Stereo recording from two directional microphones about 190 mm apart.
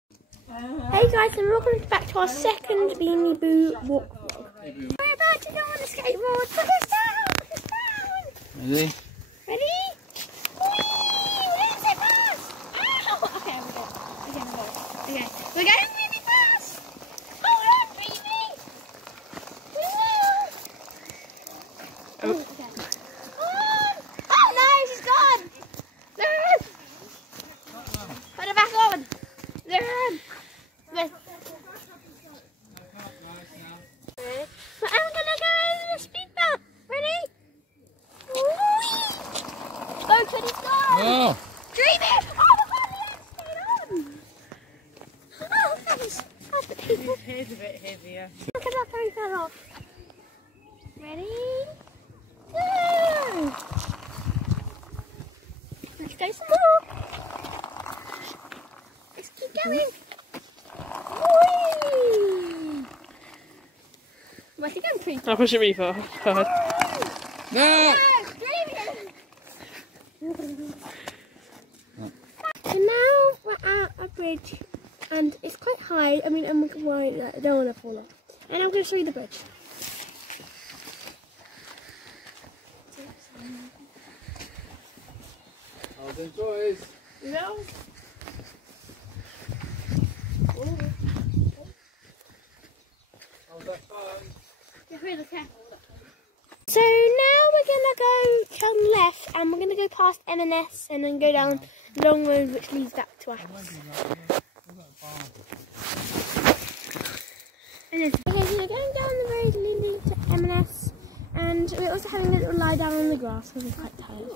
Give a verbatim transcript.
Hey guys, and welcome back to our second Beanie Boo walk vlog. We're about to go on the skateboard. Put us down, put us down. Ready? Ready? Whee! We're going so fast. Ow! Okay, we're going. Okay, we're going. Okay, we're going really fast. Hold on, baby. Oh. Oh, okay. Oh, oh no, she's gone. Learn. Put her back on. Learn. Yes. But I'm gonna go over the speed bump. Ready? Whee! Go to the sky. Oh. Dream it! Oh my god, the air's on! Oh, thanks. Here's a bit heavier. Look at that how he fell off. Ready? Go! Let's go some more. Let's keep going. I think I'm pretty I'll push it really far. Hard. No! So now we're at a bridge and it's quite high. I mean, I'm worried that I don't want to fall off. And I'm going to show you the bridge. All the toys. No. Oh. Hold that phone. Really so now we're gonna go turn left and we're gonna go past M and S and then go down the long road which leads back to our house. And then, okay, so we're going down the road leading to M and S and we're also having a little lie down on the grass because we're quite tired.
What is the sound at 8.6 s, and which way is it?
Speech, 25° left (ahead or behind).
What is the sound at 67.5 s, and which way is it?
Speech, 35° right (ahead or behind).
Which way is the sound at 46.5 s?
35° left (ahead or behind).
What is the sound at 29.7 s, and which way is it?
Horse, centre (ahead or behind).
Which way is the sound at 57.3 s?
20° left (ahead or behind).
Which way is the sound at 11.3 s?
35° left (ahead or behind).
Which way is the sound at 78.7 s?
30° right (ahead or behind).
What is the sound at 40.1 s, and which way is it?
Clip-clop, 25° left (ahead or behind).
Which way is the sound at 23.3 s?
20° right (ahead or behind).